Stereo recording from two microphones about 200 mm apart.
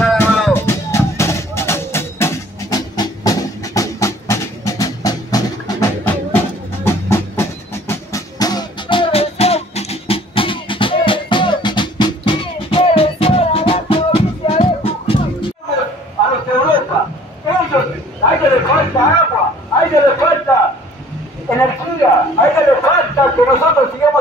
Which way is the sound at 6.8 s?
10° left (ahead or behind).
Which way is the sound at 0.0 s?
Centre (ahead or behind).